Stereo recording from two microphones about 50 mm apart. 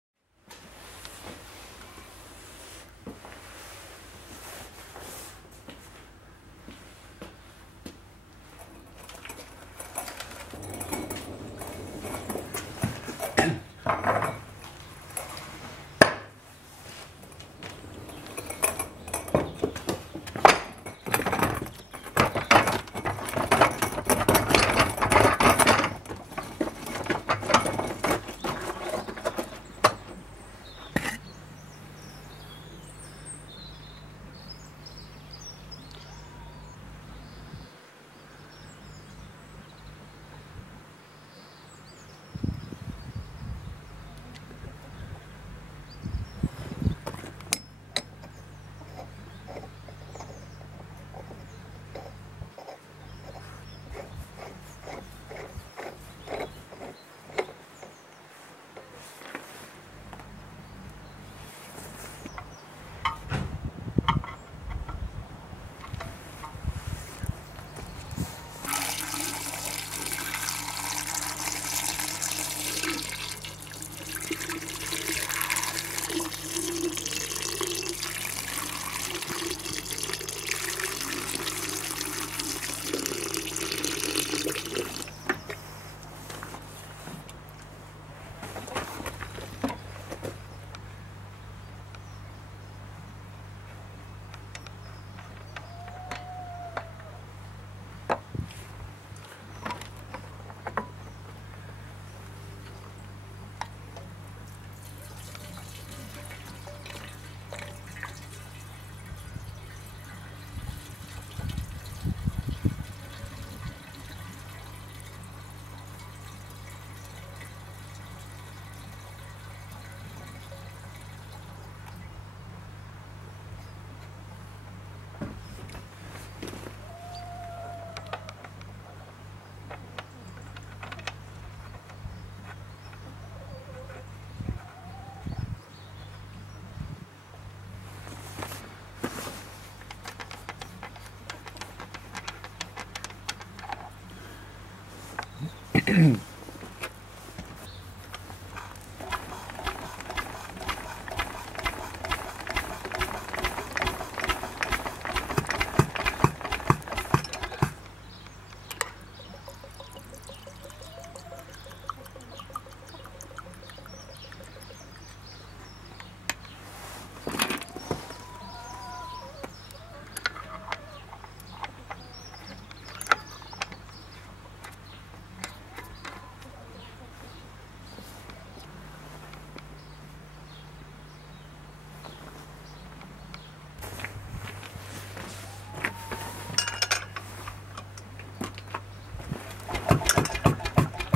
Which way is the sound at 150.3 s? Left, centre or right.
Centre.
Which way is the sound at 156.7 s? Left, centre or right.
Centre.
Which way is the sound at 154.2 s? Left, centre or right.
Centre.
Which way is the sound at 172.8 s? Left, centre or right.
Centre.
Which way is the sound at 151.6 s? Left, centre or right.
Left.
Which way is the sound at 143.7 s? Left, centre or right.
Centre.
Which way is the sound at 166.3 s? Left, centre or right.
Left.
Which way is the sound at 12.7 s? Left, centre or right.
Left.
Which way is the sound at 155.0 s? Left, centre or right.
Centre.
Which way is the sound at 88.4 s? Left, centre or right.
Right.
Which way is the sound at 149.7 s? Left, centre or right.
Centre.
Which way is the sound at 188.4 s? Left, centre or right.
Left.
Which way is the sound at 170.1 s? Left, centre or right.
Centre.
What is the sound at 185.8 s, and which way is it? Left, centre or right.
Power windows, left.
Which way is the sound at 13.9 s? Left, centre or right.
Left.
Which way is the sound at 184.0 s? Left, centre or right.
Right.